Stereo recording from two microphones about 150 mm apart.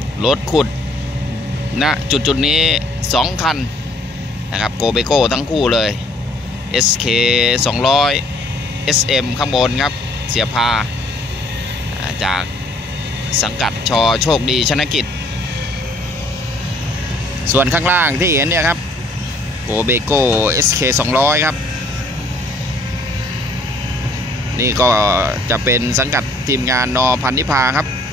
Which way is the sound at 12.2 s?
Centre (ahead or behind).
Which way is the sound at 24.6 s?
20° right (ahead or behind).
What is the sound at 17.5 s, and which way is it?
Speech, 10° right (ahead or behind).